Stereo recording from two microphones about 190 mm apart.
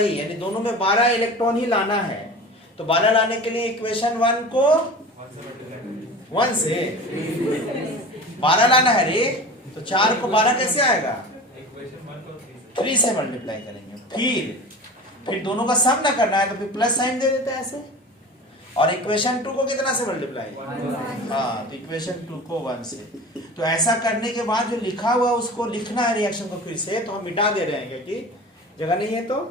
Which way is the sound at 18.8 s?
25° left (ahead or behind).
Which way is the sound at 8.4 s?
25° left (ahead or behind).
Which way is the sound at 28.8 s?
25° left (ahead or behind).